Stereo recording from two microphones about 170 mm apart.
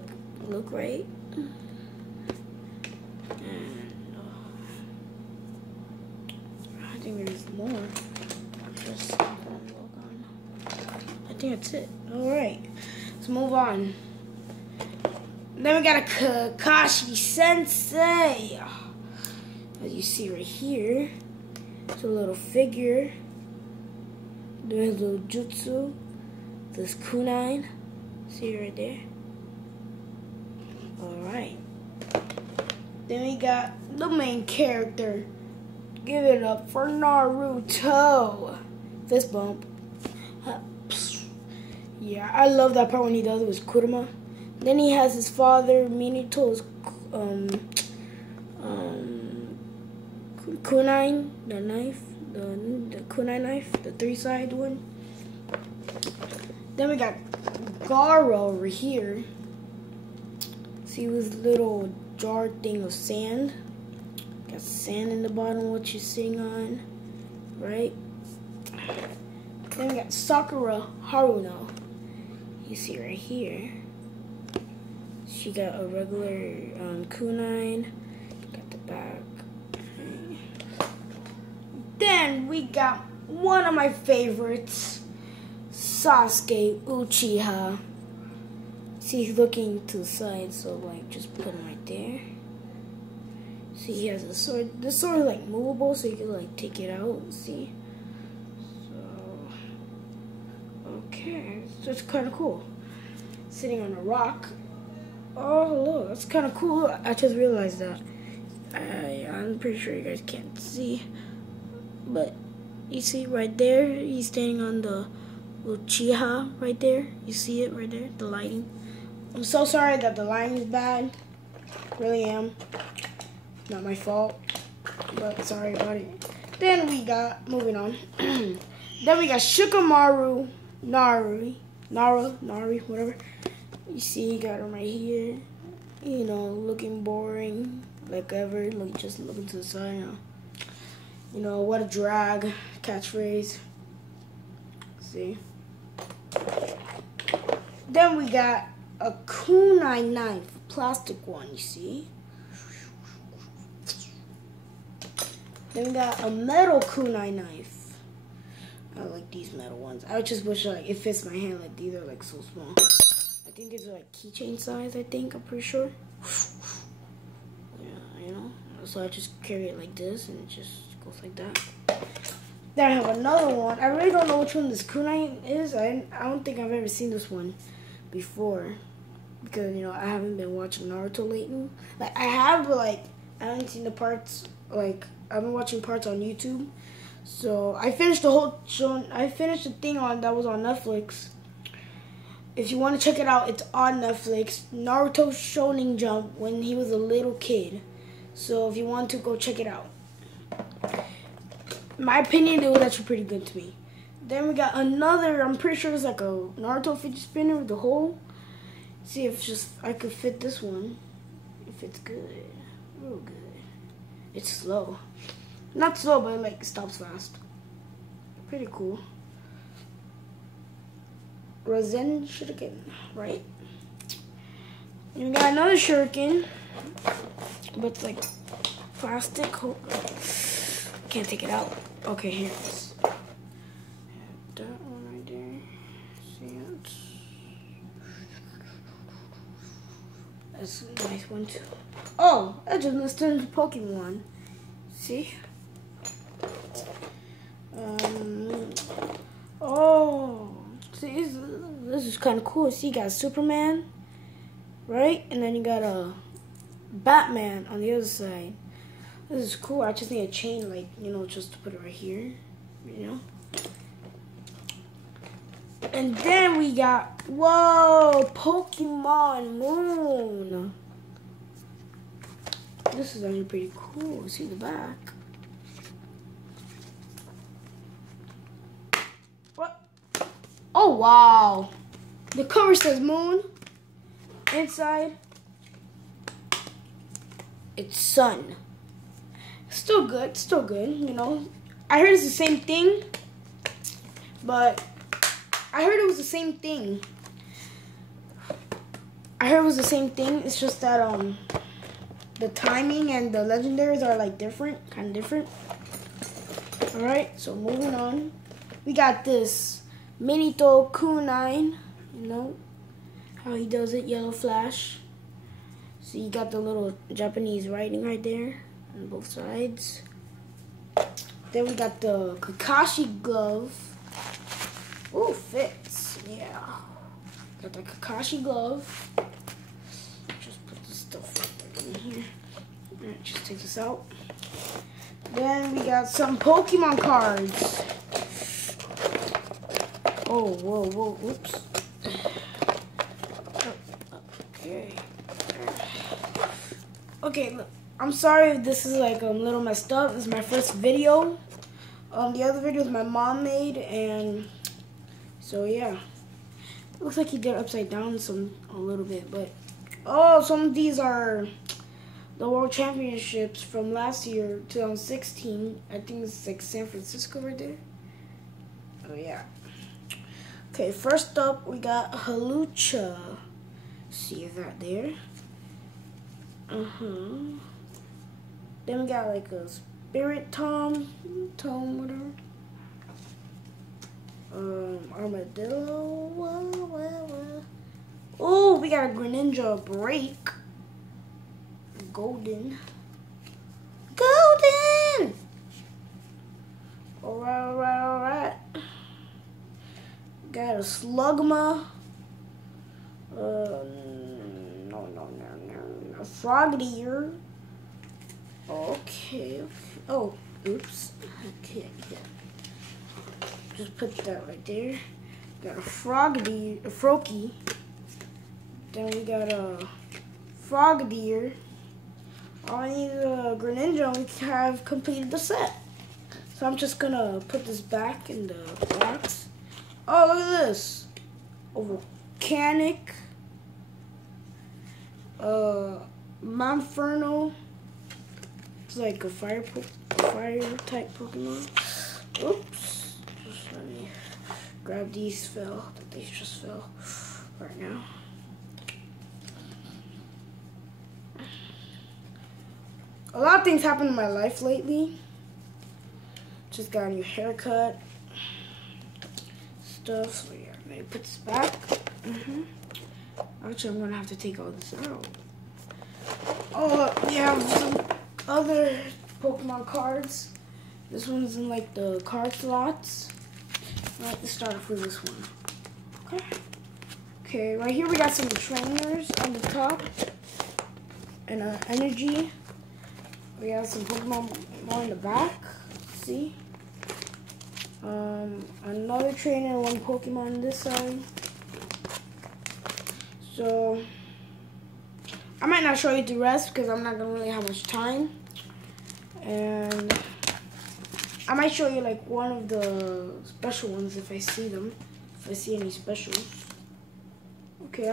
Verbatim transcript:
look great. And uh, I think there's more. Just I think that's it. All right, let's move on. Then we got a Kakashi Sensei. As you see right here, it's a little figure doing his little jutsu. This kunai, see right there. Alright. Then we got the main character. Give it up for Naruto. Fist bump. Yeah, I love that part when he does it with Kurama. Then he has his father, Minato's um, um, kunai, the knife, the, the kunai knife, the three-sided one. Then we got Gaara over here. See his little jar thing of sand. Got sand in the bottom, what you're sitting on, right? Then we got Sakura Haruno. You see right here. She got a regular um, kunai. Got the back. Then we got one of my favorites, Sasuke Uchiha. See, he's looking to the side, so like just put him right there. See, he has a sword. This sword is like movable, so you can like take it out. See. So okay, so it's kind of cool. Sitting on a rock. Oh look, that's kind of cool. I just realized that. I, I'm pretty sure you guys can't see, but you see right there, he's standing on the Uchiha right there. You see it right there, the lighting. I'm so sorry that the lighting is bad. Really am. Not my fault, but sorry about it. Then we got, moving on. Then we got Shikamaru Nari, Nara, Nari, whatever. You see, you got him right here. You know, looking boring, like ever. Look, just looking to the side. You know, you know what a drag catchphrase. See. Then we got a kunai knife, plastic one. You see. Then we got a metal kunai knife. I like these metal ones. I just wish like it fits my hand. Like these are like so small. I think these are like keychain size. I think I'm pretty sure. Yeah, you know. So I just carry it like this, and it just goes like that. Then I have another one. I really don't know which one this kunai is. I I don't think I've ever seen this one before, because you know I haven't been watching Naruto lately. Like I have, but like I haven't seen the parts. Like I've been watching parts on YouTube. So I finished the whole show. I finished the thing on that was on Netflix. If you want to check it out, it's on Netflix. Naruto Shonen Jump when he was a little kid. So if you want to, go check it out. In my opinion, it was actually pretty good to me. Then we got another, I'm pretty sure it's like a Naruto fidget spinner with the hole. See if just I could fit this one. If it's good. Real good. It's slow. Not slow, but it like stops fast. Pretty cool. Rasen Shuriken, right? And we got another Shuriken, but it's like plastic. Can't take it out. Okay, here it is. That one right there. See it? That's a nice one too. Oh, I just missed into Pokemon. See? Um. Oh. See, this, this is kind of cool. See, you got Superman. right? And then you got a Batman on the other side. This is cool. I just need a chain, like, you know, just to put it right here, you know. And then we got, whoa, Pokemon Moon. This is actually pretty cool. See the back. What? Oh, wow. The cover says Moon. Inside, it's Sun. Still good, still good, you know. I heard it's the same thing, but I heard it was the same thing. I heard it was the same thing. It's just that um, the timing and the legendaries are like different, kind of different. All right, so moving on, we got this Minito Kunine, you know how he does it, Yellow Flash. So you got the little Japanese writing right there on both sides. Then we got the Kakashi glove. Ooh, fits. Yeah. Got the Kakashi glove. Just put this stuff right in here. Alright, just take this out. Then we got some Pokemon cards. Oh, whoa, whoa, oops. Okay. Okay, look. I'm sorry if this is like a little messed up. This is my first video. Um, the other videos my mom made, and so yeah. It looks like he did upside down some a little bit, but oh, some of these are the World Championships from last year, two thousand sixteen. I think it's like San Francisco right there. Oh yeah. Okay, first up we got Hawlucha. See that there? Uh huh. Then we got like a Spirit Tom, Tom, whatever. Um, Armadillo. Wah, wah, wah. Oh, we got a Greninja Break. Golden. Golden! Alright, alright, alright. Got a Slugma. Um, no, no, no, no. A Frogadier. Okay, okay. Oh, oops. Okay, yeah. Just put that right there. Got a Frogadier, a Froakie. Then we got a Frogadier. All I need is a Greninja, and we have completed the set. So I'm just gonna put this back in the box. Oh, look at this. A Volcanic. Uh, Monferno. It's like a fire, po fire type Pokemon. Oops. Just let me grab these. Fell. These just fell right now. A lot of things happened in my life lately. Just got a new haircut. Stuff. So yeah, I'm gonna put this back. Mm-hmm. Actually, I'm gonna have to take all this out. Oh, we have some other Pokemon cards. This one's in like the card slots. I like to start off with this one. Okay. Okay, right here we got some trainers on the top. And uh, energy. We have some Pokemon more in the back. See? Um, another trainer and one Pokemon on this side. So, I might not show you the rest because I'm not going to really have much time. And I might show you like one of the special ones if I see them. If I see any specials. Okay.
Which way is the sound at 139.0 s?
10° left (ahead or behind).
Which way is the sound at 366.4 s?
Centre (ahead or behind).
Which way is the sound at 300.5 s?
35° right (ahead or behind).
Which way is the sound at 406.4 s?
5° right (ahead or behind).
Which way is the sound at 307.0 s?
Centre (ahead or behind).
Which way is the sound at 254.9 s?
10° left (ahead or behind).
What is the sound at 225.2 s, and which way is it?
A woman's voice, 5° left (ahead or behind).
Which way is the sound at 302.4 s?
10° right (ahead or behind).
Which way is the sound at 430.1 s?
Centre (ahead or behind).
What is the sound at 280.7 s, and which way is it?
A woman's voice, 10° left (ahead or behind).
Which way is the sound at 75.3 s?
65° right (ahead or behind).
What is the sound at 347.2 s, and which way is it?
A woman's voice, 5° left (ahead or behind).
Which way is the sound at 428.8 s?
40° right (ahead or behind).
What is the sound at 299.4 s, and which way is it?
A woman's voice, 10° left (ahead or behind).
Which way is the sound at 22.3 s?
10° left (ahead or behind).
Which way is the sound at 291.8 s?
5° left (ahead or behind).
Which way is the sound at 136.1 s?
10° left (ahead or behind).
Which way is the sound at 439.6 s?
15° right (ahead or behind).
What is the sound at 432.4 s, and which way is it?
Speech, 5° left (ahead or behind).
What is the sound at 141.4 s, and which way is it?
Speech, 5° right (ahead or behind).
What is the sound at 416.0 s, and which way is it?
A child's voice, 10° left (ahead or behind).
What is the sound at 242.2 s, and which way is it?
A woman's voice, centre (ahead or behind).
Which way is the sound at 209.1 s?
5° left (ahead or behind).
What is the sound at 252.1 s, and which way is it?
A woman's voice, 10° left (ahead or behind).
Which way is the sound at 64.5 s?
10° left (ahead or behind).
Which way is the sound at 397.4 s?
Centre (ahead or behind).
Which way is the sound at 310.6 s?
10° left (ahead or behind).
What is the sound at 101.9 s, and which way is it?
Speech, 15° left (ahead or behind).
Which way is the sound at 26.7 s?
10° left (ahead or behind).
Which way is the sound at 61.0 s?
30° right (ahead or behind).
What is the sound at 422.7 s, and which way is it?
Speech, 5° right (ahead or behind).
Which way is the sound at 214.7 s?
10° left (ahead or behind).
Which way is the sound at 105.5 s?
5° left (ahead or behind).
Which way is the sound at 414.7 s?
Centre (ahead or behind).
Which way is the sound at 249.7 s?
5° left (ahead or behind).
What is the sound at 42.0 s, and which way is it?
A woman's voice, 10° left (ahead or behind).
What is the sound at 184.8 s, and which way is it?
Speech, centre (ahead or behind).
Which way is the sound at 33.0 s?
5° left (ahead or behind).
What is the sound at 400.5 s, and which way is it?
Speech, centre (ahead or behind).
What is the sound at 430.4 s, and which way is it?
Speech, centre (ahead or behind).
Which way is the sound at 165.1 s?
10° left (ahead or behind).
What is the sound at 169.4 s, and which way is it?
A woman's voice, 10° left (ahead or behind).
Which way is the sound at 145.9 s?
35° right (ahead or behind).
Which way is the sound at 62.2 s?
10° left (ahead or behind).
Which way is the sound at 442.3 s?
40° right (ahead or behind).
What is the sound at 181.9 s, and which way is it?
A woman's voice, 10° left (ahead or behind).